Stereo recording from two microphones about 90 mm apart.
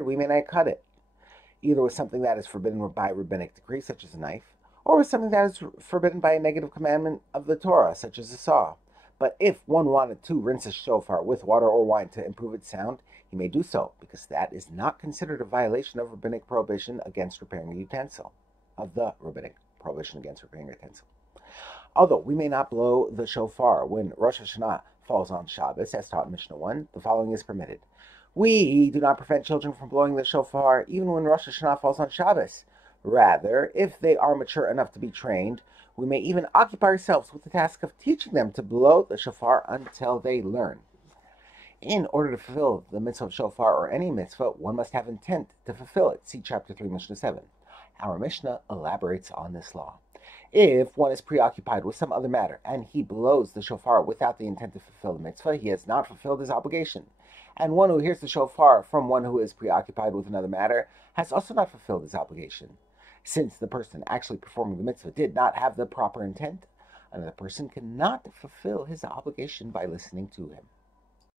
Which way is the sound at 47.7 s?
20° right (ahead or behind).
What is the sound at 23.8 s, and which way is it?
Speech, 30° right (ahead or behind).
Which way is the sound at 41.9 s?
30° right (ahead or behind).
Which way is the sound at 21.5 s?
20° right (ahead or behind).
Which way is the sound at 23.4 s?
25° right (ahead or behind).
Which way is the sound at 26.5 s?
35° right (ahead or behind).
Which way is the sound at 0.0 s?
25° right (ahead or behind).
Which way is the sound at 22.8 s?
40° right (ahead or behind).